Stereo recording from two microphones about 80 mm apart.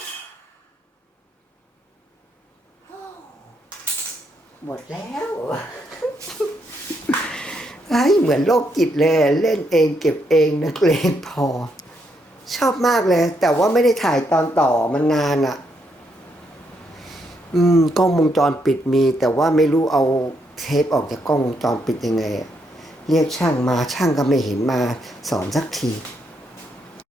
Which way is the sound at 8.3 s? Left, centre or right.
Centre.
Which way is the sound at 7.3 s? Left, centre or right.
Centre.